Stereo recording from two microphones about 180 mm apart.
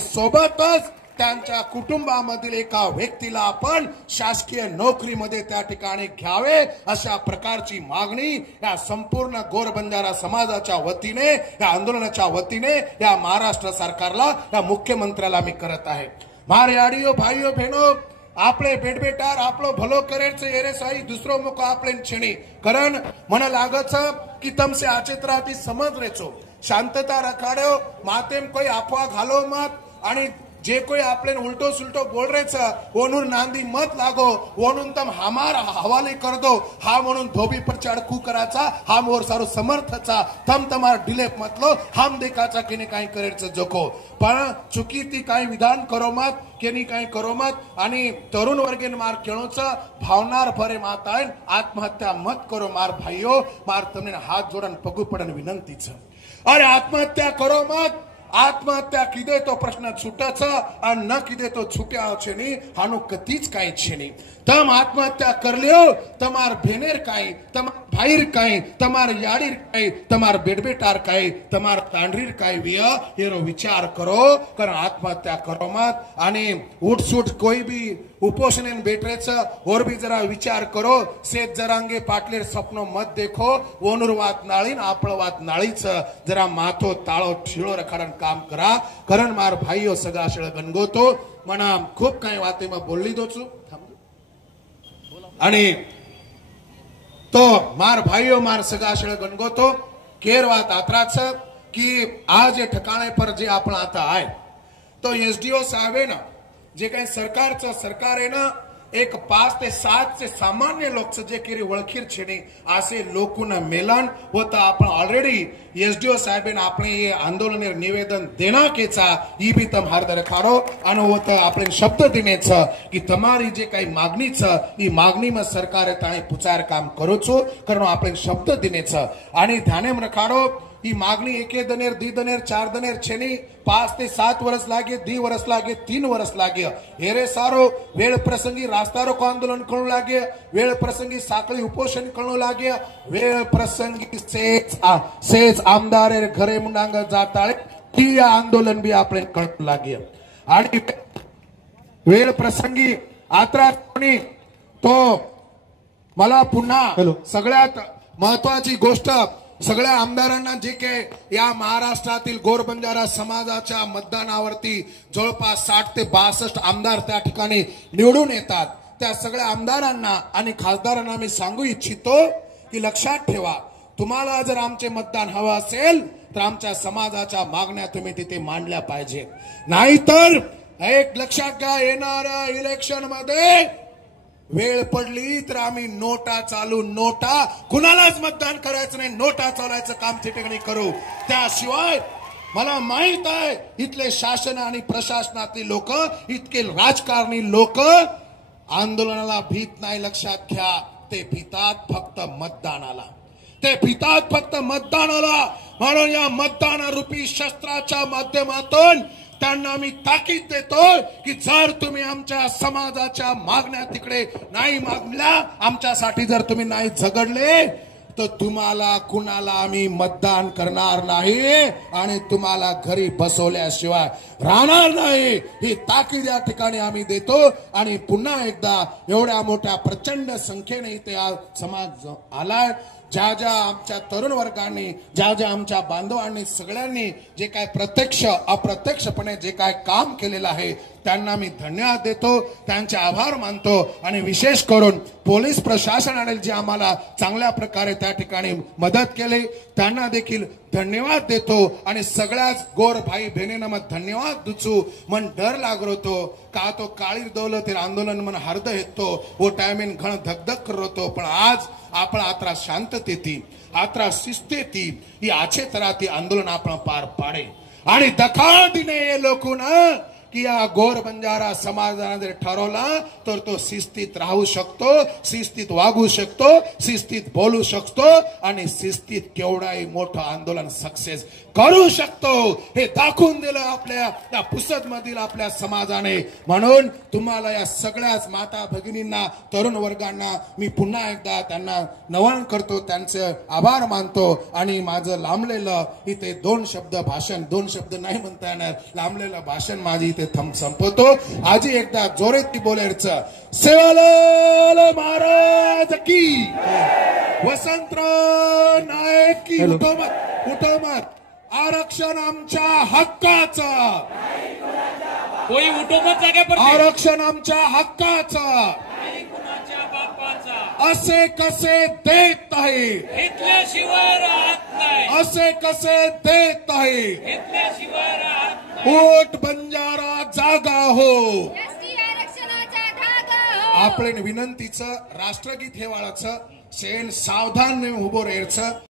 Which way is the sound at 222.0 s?
30° left (ahead or behind).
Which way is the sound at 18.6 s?
45° left (ahead or behind).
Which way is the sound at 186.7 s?
55° right (ahead or behind).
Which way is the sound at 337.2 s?
60° right (ahead or behind).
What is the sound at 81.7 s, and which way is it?
A man's voice, 45° right (ahead or behind).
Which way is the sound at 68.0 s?
55° right (ahead or behind).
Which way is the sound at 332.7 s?
55° right (ahead or behind).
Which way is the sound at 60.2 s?
35° left (ahead or behind).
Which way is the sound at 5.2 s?
15° left (ahead or behind).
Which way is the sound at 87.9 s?
55° right (ahead or behind).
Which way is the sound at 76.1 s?
70° right (ahead or behind).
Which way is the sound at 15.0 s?
45° left (ahead or behind).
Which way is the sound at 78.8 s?
75° right (ahead or behind).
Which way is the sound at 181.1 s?
35° left (ahead or behind).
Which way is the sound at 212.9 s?
65° right (ahead or behind).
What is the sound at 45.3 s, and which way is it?
A man's voice, 50° right (ahead or behind).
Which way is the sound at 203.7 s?
60° right (ahead or behind).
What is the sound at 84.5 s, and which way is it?
A man's voice, 50° right (ahead or behind).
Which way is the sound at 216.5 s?
30° left (ahead or behind).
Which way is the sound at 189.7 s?
55° right (ahead or behind).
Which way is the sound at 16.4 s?
25° left (ahead or behind).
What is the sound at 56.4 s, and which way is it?
A man's voice, 45° right (ahead or behind).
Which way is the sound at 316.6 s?
60° right (ahead or behind).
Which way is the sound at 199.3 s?
60° right (ahead or behind).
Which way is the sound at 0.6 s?
55° right (ahead or behind).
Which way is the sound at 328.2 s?
60° right (ahead or behind).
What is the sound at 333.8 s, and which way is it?
A man's voice, 55° right (ahead or behind).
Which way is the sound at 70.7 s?
55° right (ahead or behind).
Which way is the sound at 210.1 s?
60° right (ahead or behind).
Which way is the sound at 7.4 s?
35° left (ahead or behind).